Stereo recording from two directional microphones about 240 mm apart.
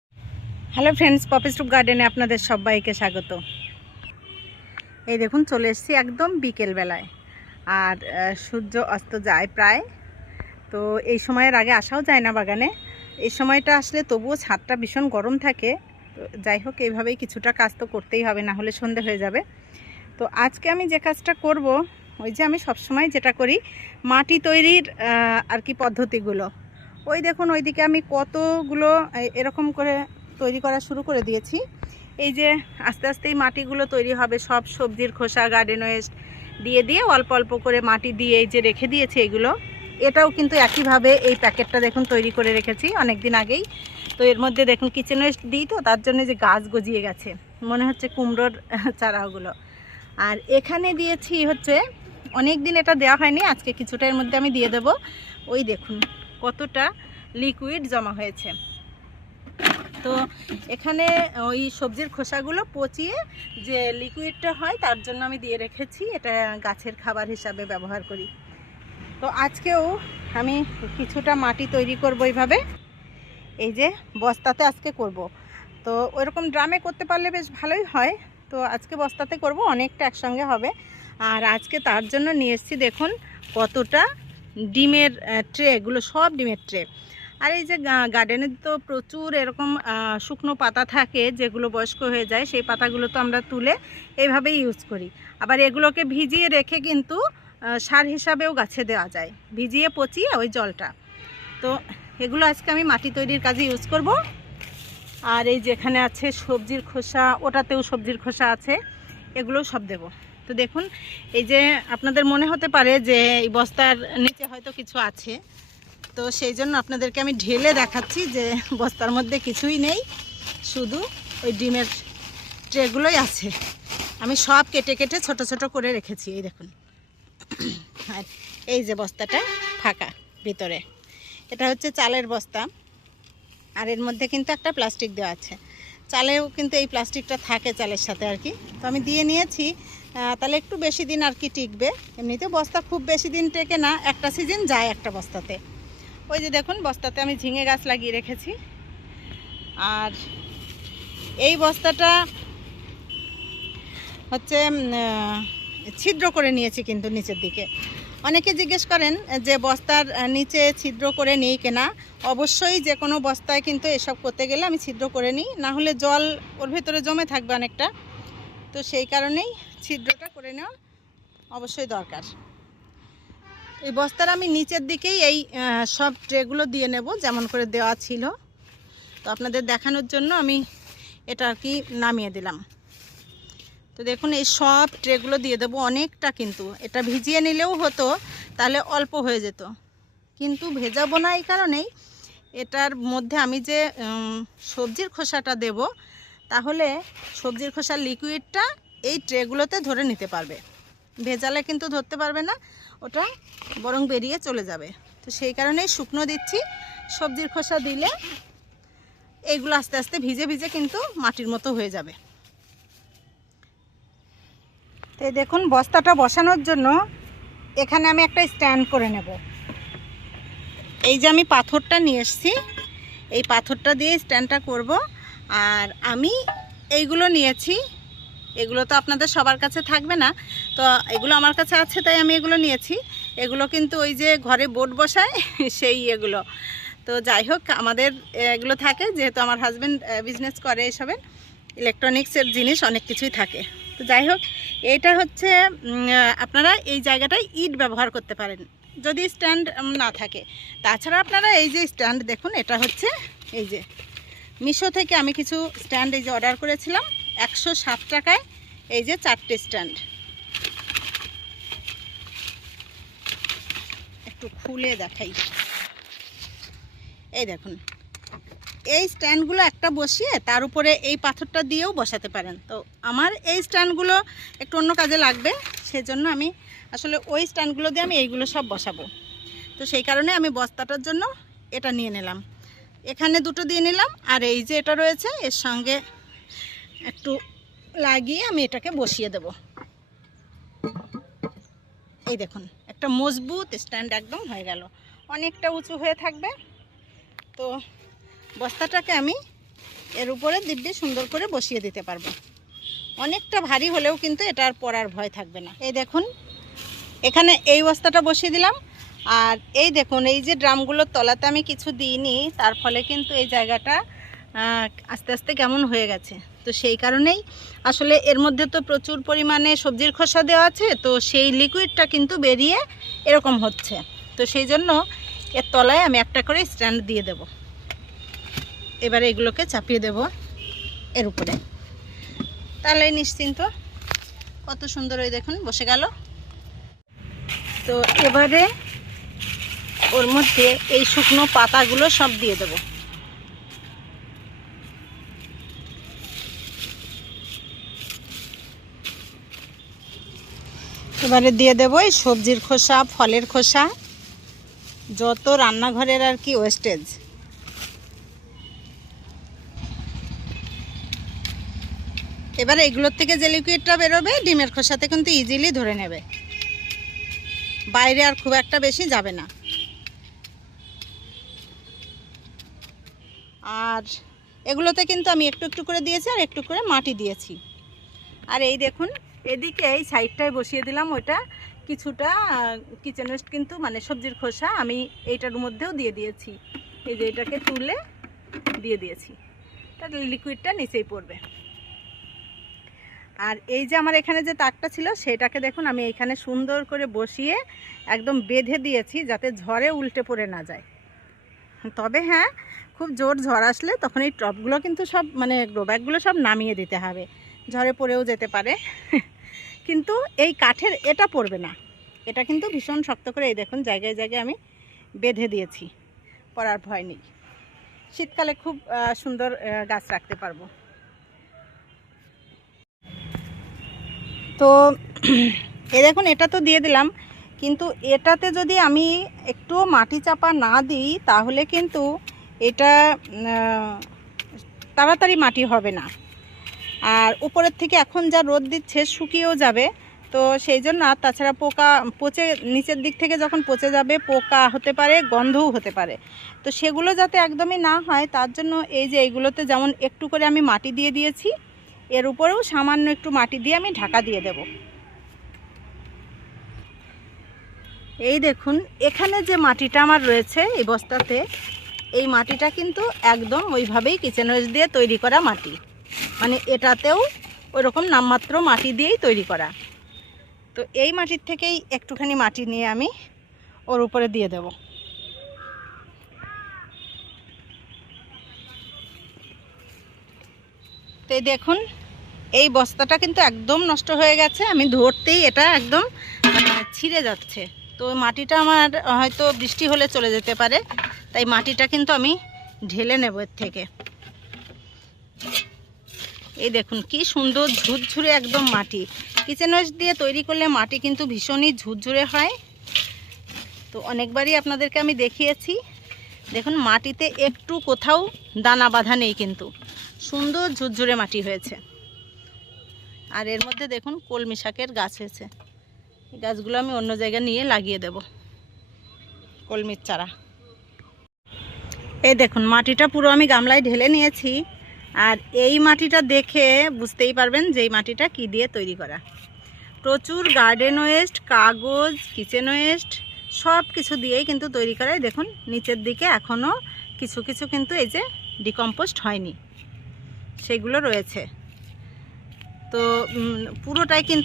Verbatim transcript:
Hello friends, Poppy's রুপ গার্ডেনে আপনাদের সবাইকে স্বাগত। এই দেখুন চলে এসেছি একদম বিকেলবেলায়, আর সূর্য অস্ত যায় প্রায়। তো এই সময়ের আগে আসাও যায় না বাগানে। এই সময়টা আসলে তবুও ছাদটা ভীষণ গরম থাকে। তো যাই হোক, এইভাবেই কিছুটা কাজ তো করতেই হবে, না হলে সন্ধে হয়ে যাবে। তো আজকে আমি যে কাজটা করব, ওই যে আমি সবসময় যেটা করি মাটি তৈরির আর কি পদ্ধতিগুলো। ওই দেখুন ওইদিকে আমি কতগুলো এরকম করে তৈরি করা শুরু করে দিয়েছি। এই যে আস্তে আস্তেই মাটিগুলো তৈরি হবে, সব সবজির খোসা, গার্ডেন ওয়েস্ট দিয়ে দিয়ে অল্প অল্প করে মাটি দিয়ে এই যে রেখে দিয়েছি এগুলো। এটাও কিন্তু একইভাবে এই প্যাকেটটা দেখুন তৈরি করে রেখেছি অনেক দিন আগেই। তো এর মধ্যে দেখুন কিচেন ওয়েস্ট দিই, তো তার জন্য যে গাছ গজিয়ে গেছে, মনে হচ্ছে কুমড়োর চারাগুলো। আর এখানে দিয়েছি হচ্ছে অনেক দিন এটা দেওয়া হয়নি, আজকে কিছুটা এর মধ্যে আমি দিয়ে দেব। ওই দেখুন কতটা লিকুইড জমা হয়েছে। তো এখানে ওই সবজির খোসাগুলো পচিয়ে যে লিকুইডটা হয় তার জন্য আমি দিয়ে রেখেছি, এটা গাছের খাবার হিসাবে ব্যবহার করি। তো আজকেও আমি কিছুটা মাটি তৈরি করব এইভাবে, এই যে বস্তাতে আজকে করব। তো ওইরকম ড্রামে করতে পারলে বেশ ভালোই হয়, তো আজকে বস্তাতে করব, অনেকটা একসঙ্গে হবে। আর আজকে তার জন্য নিয়ে এসেছি দেখুন কতটা ডিমের ট্রে, এগুলো সব ডিমের ট্রে। আর এই যে গার্ডেনে তো প্রচুর এরকম শুকনো পাতা থাকে যেগুলো বয়স্ক হয়ে যায়, সেই পাতাগুলো তো আমরা তুলে এইভাবেই ইউজ করি। আবার এগুলোকে ভিজিয়ে রেখে কিন্তু সার হিসাবেও গাছে দেওয়া যায়, ভিজিয়ে পচিয়ে ওই জলটা। তো এগুলো আজকে আমি মাটি তৈরির কাজে ইউজ করব। আর এই যেখানে আছে সবজির খোসা, ওটাতেও সবজির খোসা আছে, এগুলো সব দেব। তো দেখুন এই যে আপনাদের মনে হতে পারে যে এই বস্তার নিচে হয়তো কিছু আছে, তো সেই জন্য আপনাদেরকে আমি ঢেলে দেখাচ্ছি যে বস্তার মধ্যে কিছুই নেই, শুধু ওই ডিমের ট্রেগুলোই আছে। আমি সব কেটে কেটে ছোট ছোট করে রেখেছি, এই দেখুন। আর এই যে বস্তাটা ফাঁকা ভিতরে, এটা হচ্ছে চালের বস্তা। আর এর মধ্যে কিন্তু একটা প্লাস্টিক দেওয়া আছে, চালেও কিন্তু এই প্লাস্টিকটা থাকে চালের সাথে আর কি। তো আমি দিয়ে নিয়েছি, তাহলে একটু বেশি দিন আর কি টিকবে। এমনিতে বস্তা খুব বেশি দিন টেকে না, একটা সিজন যায় একটা বস্তাতে। ওই যে দেখুন বস্তাতে আমি ঝিঙে গাছ লাগিয়ে রেখেছি। আর এই বস্তাটা হচ্ছে ছিদ্র করে নিয়েছি কিন্তু নিচের দিকে। অনেকে জিজ্ঞেস করেন যে বস্তার নিচে ছিদ্র করে নিই কেনা। অবশ্যই যে কোনো বস্তায় কিন্তু এসব করতে গেলে আমি ছিদ্র করে নিই, না হলে জল ওর ভেতরে জমে থাকবে অনেকটা। তো সেই কারণেই ছিদ্রটা করে নেওয়া অবশ্যই দরকার। এই বস্তার আমি নিচের দিকেই এই সব ট্রেগুলো দিয়ে নেব, যেমন করে দেওয়া ছিল। তো আপনাদের দেখানোর জন্য আমি এটা আর কি নামিয়ে দিলাম। তো দেখুন এই সব ট্রেগুলো দিয়ে দেবো, অনেকটা কিন্তু। এটা ভিজিয়ে নিলেও হতো, তাহলে অল্প হয়ে যেত, কিন্তু ভেজাবো না এই কারণেই এটার মধ্যে আমি যে সবজির খোসাটা দেব, তাহলে সবজির খোসার লিকুইডটা এই ট্রেগুলোতে ধরে নিতে পারবে। ভেজালে কিন্তু ধরতে পারবে না, ওটা বরং বেরিয়ে চলে যাবে। তো সেই কারণেই শুকনো দিচ্ছি। সবজির খোসা দিলে এইগুলো আস্তে আস্তে ভিজে ভিজে কিন্তু মাটির মতো হয়ে যাবে। তো দেখুন বস্তাটা বসানোর জন্য এখানে আমি একটা স্ট্যান্ড করে নেব। এই যে আমি পাথরটা নিয়ে এসেছি, এই পাথরটা দিয়ে স্ট্যান্ডটা করব। আর আমি এইগুলো নিয়েছি, এগুলো তো আপনাদের সবার কাছে থাকবে না, তো এগুলো আমার কাছে আছে তাই আমি এগুলো নিয়েছি। এগুলো কিন্তু ওই যে ঘরে বোর্ড বসায় সেই এগুলো। তো যাই হোক, আমাদের এগুলো থাকে, যেহেতু আমার হাজব্যান্ড বিজনেস করে এসবের ইলেকট্রনিক্সের জিনিস অনেক কিছুই থাকে। তো যাই হোক, এটা হচ্ছে আপনারা এই জায়গাটায় ইট ব্যবহার করতে পারেন যদি স্ট্যান্ড না থাকে। তাছাড়া আপনারা এই যে স্ট্যান্ড দেখুন, এটা হচ্ছে এই যে মিশো থেকে আমি কিছু স্ট্যান্ড এই যে অর্ডার করেছিলাম, একশো সাত টাকায় এই যে চারটে স্ট্যান্ড। একটু খুলে দেখাই, এই দেখুন এই স্ট্যান্ডগুলো একটা বসিয়ে তার উপরে এই পাথরটা দিয়েও বসাতে পারেন। তো আমার এই স্ট্যান্ডগুলো একটু অন্য কাজে লাগবে, সেজন্য আমি আসলে ওই স্ট্যান্ডগুলো দিয়ে আমি এইগুলো সব বসাবো। তো সেই কারণে আমি বস্তাটার জন্য এটা নিয়ে নিলাম, এখানে দুটো দিয়ে নিলাম। আর এই যে এটা রয়েছে এর সঙ্গে একটু লাগিয়ে আমি এটাকে বসিয়ে দেব। এই দেখুন একটা মজবুত স্ট্যান্ড একদম হয়ে গেল, অনেকটা উঁচু হয়ে থাকবে। তো বস্তাটাকে আমি এর উপরে দিব্যি সুন্দর করে বসিয়ে দিতে পারবো। অনেকটা ভারী হলেও কিন্তু এটার পড়ার ভয় থাকবে না। এই দেখুন এখানে এই বস্তাটা বসিয়ে দিলাম, আর এই দেখুন এই যে ড্রামগুলোর তলাতে আমি কিছু দিইনি, তার ফলে কিন্তু এই জায়গাটা আস্তে আস্তে কেমন হয়ে গেছে। তো সেই কারণেই আসলে এর মধ্যে তো প্রচুর পরিমাণে সবজির খোসা দেওয়া আছে, তো সেই লিকুইডটা কিন্তু বেরিয়ে এরকম হচ্ছে। তো সেই জন্য এর তলায় আমি একটা করে স্ট্যান্ড দিয়ে দেব। এবারে এগুলোকে চাপিয়ে দেব এর উপরে, তাহলে নিশ্চিন্ত কত সুন্দর ওই দেখুন বসে গেল। তো এবারে ওর মধ্যে এই শুকনো পাতাগুলো সব দিয়ে দেব। এবারে দিয়ে দেব এই সবজির খোসা, ফলের খোসা, যত রান্নাঘরের আর কি ওয়েস্টেজ। এবারে এগুলোর থেকে যে লিকুইডটা বেরোবে ডিমের খোসাতে কিন্তু ইজিলি ধরে নেবে, বাইরে আর খুব একটা বেশি যাবে না। আর এগুলোতে কিন্তু আমি একটু একটু করে দিয়েছি আর একটু করে মাটি দিয়েছি। আর এই দেখুন এদিকে এই সাইডটায় বসিয়ে দিলাম ওইটা কিছুটা কিচেন ওয়েস্ট, কিন্তু মানে সবজির খোসা আমি এইটার মধ্যেও দিয়ে দিয়েছি। এই যে এটাকে তুলে দিয়ে দিয়েছি, তাহলে লিকুইডটা নিচেই পড়বে। আর এই যে আমার এখানে যে তাকটা ছিল সেটাকে দেখুন আমি এখানে সুন্দর করে বসিয়ে একদম বেঁধে দিয়েছি, যাতে ঝড়ে উল্টে পড়ে না যায়। তবে হ্যাঁ, খুব জোর ঝড় আসলে তখন এই টপগুলো কিন্তু সব মানে গ্রো ব্যাগগুলো সব নামিয়ে দিতে হবে, ঝড়ে পড়েও যেতে পারে। কিন্তু এই কাঠের এটা পড়বে না, এটা কিন্তু ভীষণ শক্ত করে এই দেখুন জায়গায় জায়গায় আমি বেঁধে দিয়েছি, পড়ার ভয় নেই। শীতকালে খুব সুন্দর গাছ রাখতে পারবো। তো এই দেখুন এটা তো দিয়ে দিলাম, কিন্তু এটাতে যদি আমি একটু মাটি চাপা না দিই তাহলে কিন্তু এটা তাড়াতাড়ি মাটি হবে না, আর উপরের থেকে এখন যা রোদ দিচ্ছে শুকিয়েও যাবে। তো সেই জন্য, আর তাছাড়া পোকা পচে নিচের দিক থেকে যখন পচে যাবে পোকা হতে পারে, গন্ধও হতে পারে। তো সেগুলো যাতে একদমই না হয় তার জন্য এই যে এইগুলোতে যেমন একটু করে আমি মাটি দিয়ে দিয়েছি, এর উপরেও সামান্য একটু মাটি দিয়ে আমি ঢাকা দিয়ে দেব। এই দেখুন এখানে যে মাটিটা আমার রয়েছে এই বস্তাতে, এই মাটিটা কিন্তু একদম ওইভাবেই কিচেন ওয়েস্ট দিয়ে তৈরি করা মাটি, মানে এটাতেও ওইরকম নামমাত্র মাটি দিয়েই তৈরি করা। তো এই মাটির থেকেই একটুখানি মাটি নিয়ে আমি ওর উপরে দিয়ে দেব। তো দেখুন এই বস্তাটা কিন্তু একদম নষ্ট হয়ে গেছে, আমি ধরতেই এটা একদম ছিঁড়ে যাচ্ছে। তো মাটিটা আমার হয়তো বৃষ্টি হলে চলে যেতে পারে, তাই মাটিটা কিন্তু আমি ঢেলে নেব এর থেকে। এই দেখুন কি সুন্দর ঝুরঝুরে একদম মাটি। কিচেন ওয়েস্ট দিয়ে তৈরি করলে মাটি কিন্তু ভীষণই ঝুরঝুরে হয়। তো অনেকবারই আপনাদেরকে আমি দেখিয়েছি, দেখুন মাটিতে একটু কোথাও দানা বাঁধা নেই, কিন্তু সুন্দর ঝুরঝুরে মাটি হয়েছে। আর এর মধ্যে দেখুন কলমি শাকের গাছ হয়েছে, এই গাছগুলো আমি অন্য জায়গায় নিয়ে লাগিয়ে দেব, কলমির চারা। এই দেখুন মাটিটা পুরো আমি গামলায় ঢেলে নিয়েছি, আর এই মাটিটা দেখে বুঝতেই পারবেন যে এই মাটিটা কি দিয়ে তৈরি করা। প্রচুর গার্ডেন ওয়েস্ট, কাগজ, কিচেন ওয়েস্ট সব কিছু দিয়েই কিন্তু তৈরি করা। দেখুন নিচের দিকে এখনও কিছু কিছু কিন্তু এই যে ডিকম্পোস্ট হয়নি, সেগুলো রয়েছে। তো পুরোটাই কিন্তু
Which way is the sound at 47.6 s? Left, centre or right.
Centre.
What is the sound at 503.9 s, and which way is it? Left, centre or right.
Speech, centre.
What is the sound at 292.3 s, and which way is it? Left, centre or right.
Speech, centre.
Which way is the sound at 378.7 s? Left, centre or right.
Centre.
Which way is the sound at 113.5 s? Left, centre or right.
Centre.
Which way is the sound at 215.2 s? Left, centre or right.
Centre.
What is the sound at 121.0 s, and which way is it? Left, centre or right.
A man's voice, centre.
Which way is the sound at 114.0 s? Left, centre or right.
Centre.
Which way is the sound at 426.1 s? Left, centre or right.
Centre.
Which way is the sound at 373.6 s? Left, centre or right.
Centre.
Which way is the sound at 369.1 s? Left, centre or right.
Right.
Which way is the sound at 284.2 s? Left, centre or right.
Centre.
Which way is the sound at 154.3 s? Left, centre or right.
Centre.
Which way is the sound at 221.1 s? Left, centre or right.
Centre.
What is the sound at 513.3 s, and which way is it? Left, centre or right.
Speech, centre.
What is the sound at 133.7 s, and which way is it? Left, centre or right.
A man's voice, centre.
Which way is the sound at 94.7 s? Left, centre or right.
Centre.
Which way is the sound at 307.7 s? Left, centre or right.
Centre.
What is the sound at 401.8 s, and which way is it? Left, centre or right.
Speech, centre.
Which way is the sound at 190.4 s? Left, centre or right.
Centre.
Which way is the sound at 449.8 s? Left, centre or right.
Centre.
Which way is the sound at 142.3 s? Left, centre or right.
Centre.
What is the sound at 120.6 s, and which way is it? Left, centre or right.
Speech, right.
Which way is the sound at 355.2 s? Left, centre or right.
Centre.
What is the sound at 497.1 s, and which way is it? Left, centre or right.
Speech, centre.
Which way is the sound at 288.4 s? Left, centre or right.
Centre.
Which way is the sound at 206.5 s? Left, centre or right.
Centre.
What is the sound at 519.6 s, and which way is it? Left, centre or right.
Speech, centre.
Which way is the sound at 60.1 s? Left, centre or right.
Right.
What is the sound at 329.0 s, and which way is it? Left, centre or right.
Speech, centre.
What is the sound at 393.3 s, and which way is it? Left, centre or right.
Speech, centre.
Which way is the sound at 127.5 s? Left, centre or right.
Centre.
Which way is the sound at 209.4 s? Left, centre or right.
Centre.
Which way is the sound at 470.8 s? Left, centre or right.
Centre.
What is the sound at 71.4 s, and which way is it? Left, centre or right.
Speech, centre.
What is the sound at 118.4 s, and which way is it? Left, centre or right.
Speech, centre.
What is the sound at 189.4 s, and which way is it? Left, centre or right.
Speech, centre.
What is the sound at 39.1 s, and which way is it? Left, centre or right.
Speech, centre.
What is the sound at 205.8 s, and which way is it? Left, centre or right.
Speech, left.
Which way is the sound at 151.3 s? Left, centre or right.
Centre.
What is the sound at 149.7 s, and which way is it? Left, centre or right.
A woman's voice, centre.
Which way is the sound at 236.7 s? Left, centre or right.
Centre.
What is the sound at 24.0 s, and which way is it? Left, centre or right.
Speech, centre.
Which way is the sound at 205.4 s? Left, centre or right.
Centre.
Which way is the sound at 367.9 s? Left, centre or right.
Centre.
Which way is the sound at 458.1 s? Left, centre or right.
Centre.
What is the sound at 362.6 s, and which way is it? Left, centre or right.
Speech, centre.